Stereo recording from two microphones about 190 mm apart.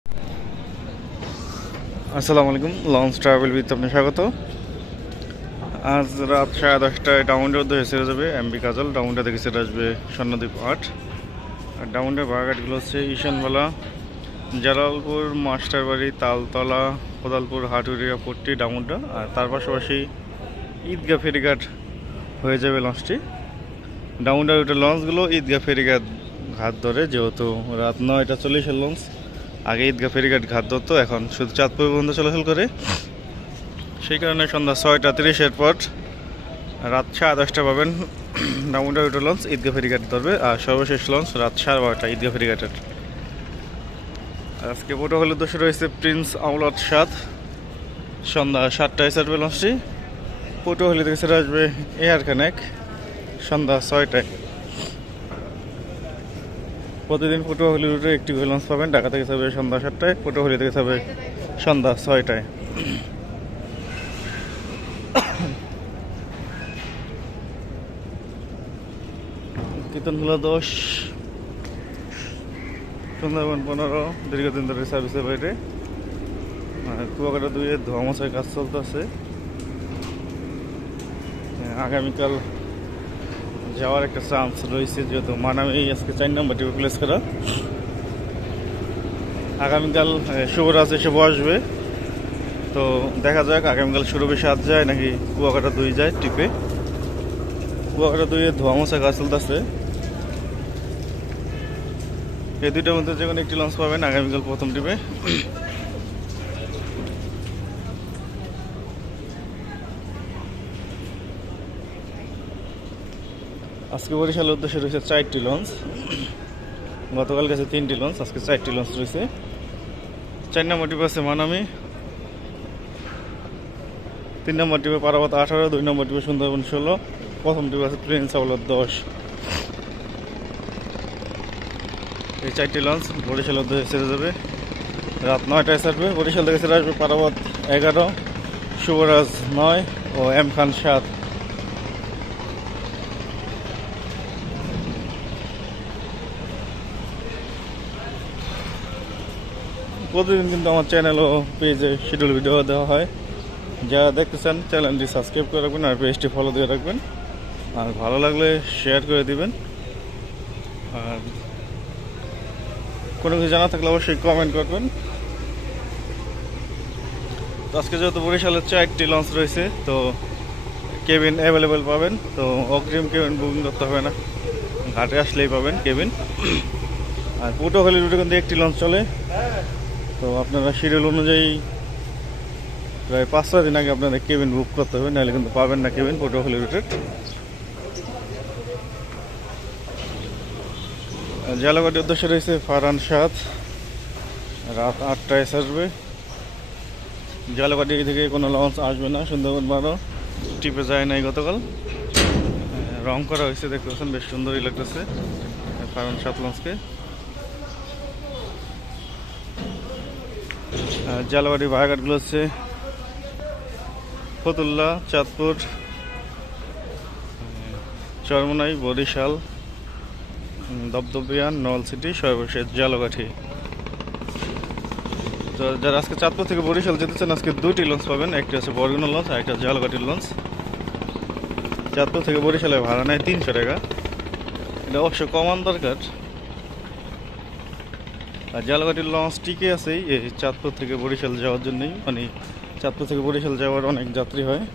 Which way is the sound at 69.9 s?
20° right (ahead or behind).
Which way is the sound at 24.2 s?
5° right (ahead or behind).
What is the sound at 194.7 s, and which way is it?
Speech, 15° right (ahead or behind).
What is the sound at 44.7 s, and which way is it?
Speech, 5° right (ahead or behind).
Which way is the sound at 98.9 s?
10° right (ahead or behind).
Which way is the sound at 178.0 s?
20° right (ahead or behind).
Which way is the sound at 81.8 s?
20° right (ahead or behind).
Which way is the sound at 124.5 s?
20° right (ahead or behind).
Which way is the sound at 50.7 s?
25° right (ahead or behind).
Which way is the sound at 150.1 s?
25° right (ahead or behind).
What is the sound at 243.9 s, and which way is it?
Speech, 25° right (ahead or behind).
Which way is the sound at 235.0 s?
Centre (ahead or behind).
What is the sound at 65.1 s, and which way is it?
Cough, 35° right (ahead or behind).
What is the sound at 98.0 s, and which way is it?
Speech, 25° right (ahead or behind).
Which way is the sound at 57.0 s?
25° right (ahead or behind).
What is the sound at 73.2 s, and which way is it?
Speech, 15° right (ahead or behind).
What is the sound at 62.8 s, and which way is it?
Speech, 25° right (ahead or behind).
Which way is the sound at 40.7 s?
15° left (ahead or behind).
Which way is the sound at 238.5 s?
5° right (ahead or behind).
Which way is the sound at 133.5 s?
20° right (ahead or behind).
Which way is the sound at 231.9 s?
20° right (ahead or behind).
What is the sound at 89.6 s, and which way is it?
Speech, 20° right (ahead or behind).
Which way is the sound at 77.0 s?
20° right (ahead or behind).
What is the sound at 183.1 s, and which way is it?
Speech, 20° right (ahead or behind).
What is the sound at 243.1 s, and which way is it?
Speech, 25° right (ahead or behind).